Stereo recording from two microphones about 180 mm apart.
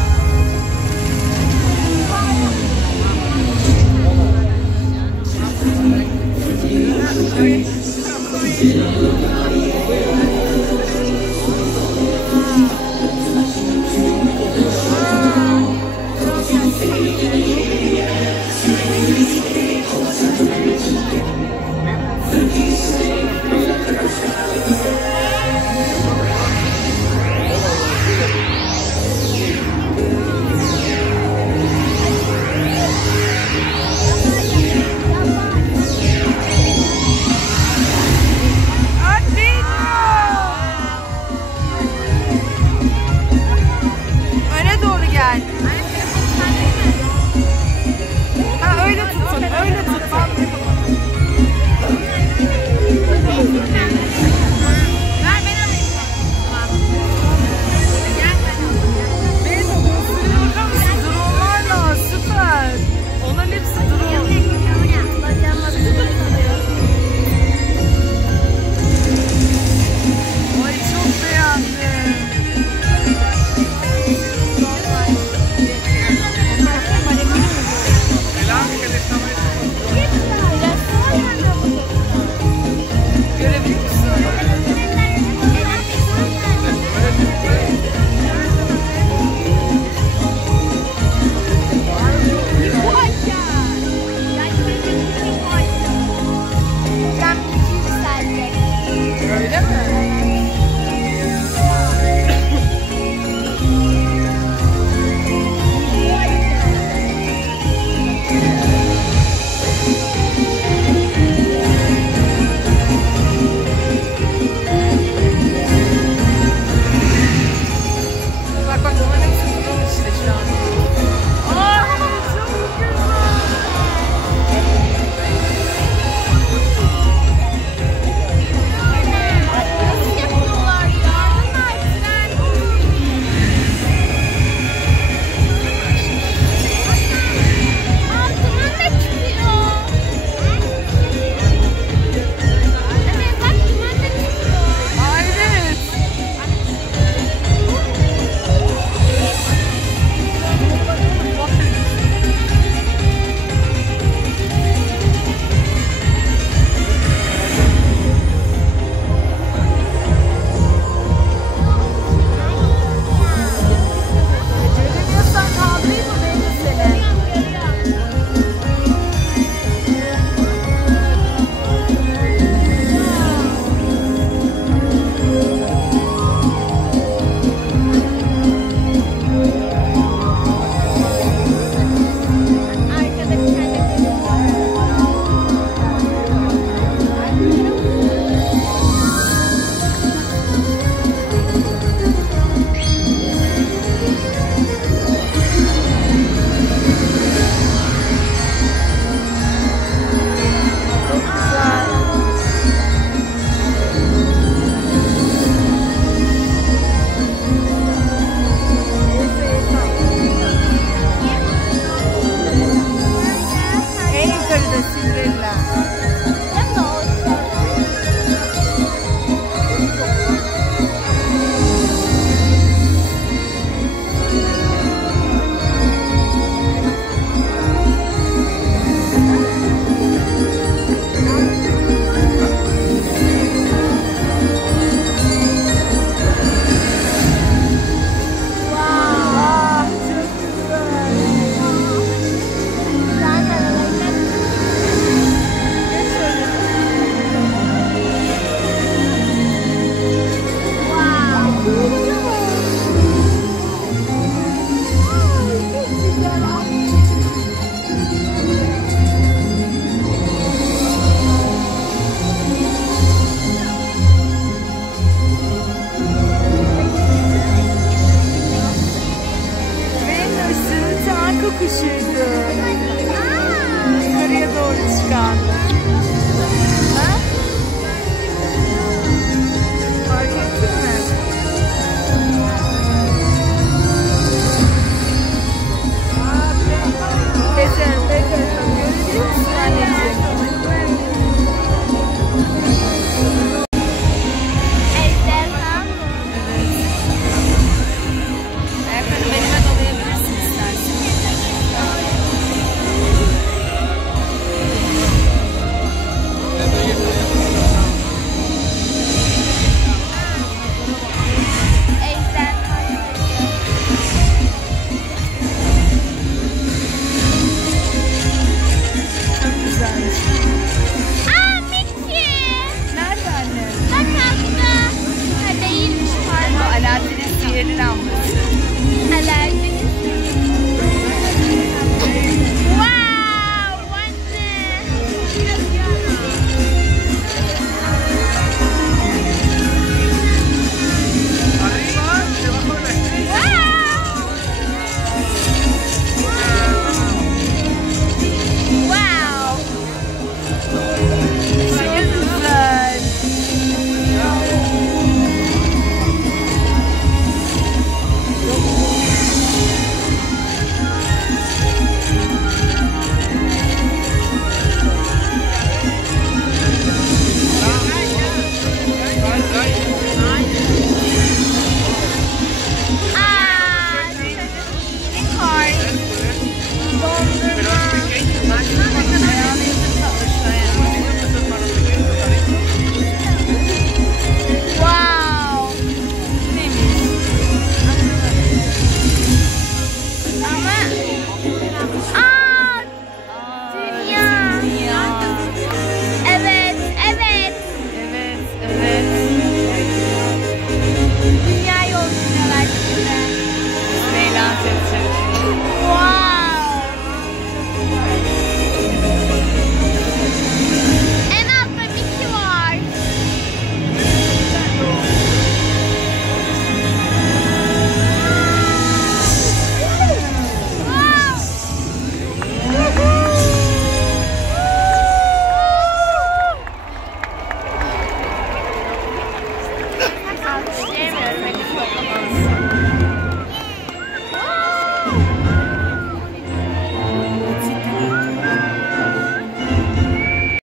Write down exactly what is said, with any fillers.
Kuşuydu. Yukarıya doğru çıkan. Ha? Fark ettin mi? Peter, Peter. Görüyor musun anneciğim? Ejderha mı? Evet. Ayaklarını belime dolayabilirsin istersen. Yerin alması. Alerjik. Wow, anne. Arriba, debajo de la estrella. Wow. Çok güzel.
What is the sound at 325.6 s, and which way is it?
Music, 20° left (ahead or behind).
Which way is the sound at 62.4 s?
10° right (ahead or behind).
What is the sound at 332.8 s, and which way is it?
Music, 20° left (ahead or behind).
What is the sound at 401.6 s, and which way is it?
Music, 10° left (ahead or behind).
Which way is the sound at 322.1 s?
10° left (ahead or behind).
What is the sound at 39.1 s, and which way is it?
Vehicle, 5° right (ahead or behind).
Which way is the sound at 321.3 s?
10° left (ahead or behind).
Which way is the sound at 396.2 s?
15° left (ahead or behind).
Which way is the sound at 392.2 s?
10° left (ahead or behind).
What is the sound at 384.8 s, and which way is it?
Music, 10° left (ahead or behind).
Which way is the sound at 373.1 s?
15° left (ahead or behind).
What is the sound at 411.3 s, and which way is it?
Music, 20° left (ahead or behind).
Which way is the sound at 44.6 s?
5° right (ahead or behind).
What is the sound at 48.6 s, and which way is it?
Music, 10° right (ahead or behind).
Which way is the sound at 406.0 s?
15° left (ahead or behind).